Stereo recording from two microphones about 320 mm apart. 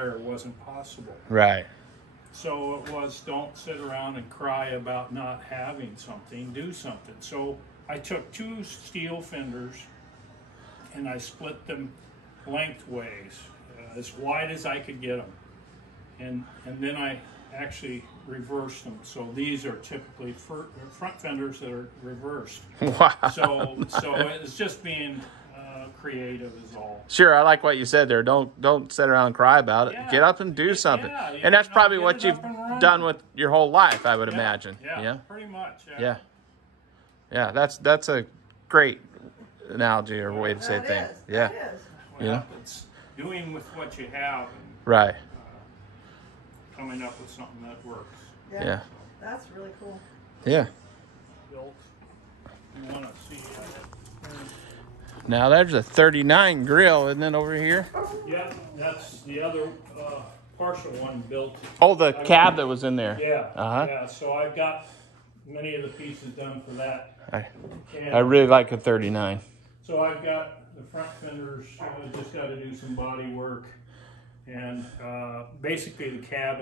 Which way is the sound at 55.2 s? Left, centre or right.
Centre.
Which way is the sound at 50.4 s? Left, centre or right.
Centre.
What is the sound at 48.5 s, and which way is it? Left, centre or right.
Speech, centre.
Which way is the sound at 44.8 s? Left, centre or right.
Centre.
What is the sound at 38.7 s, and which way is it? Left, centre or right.
Speech, centre.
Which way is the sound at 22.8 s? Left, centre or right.
Centre.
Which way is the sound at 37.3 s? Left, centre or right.
Centre.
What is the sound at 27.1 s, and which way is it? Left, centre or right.
Speech, centre.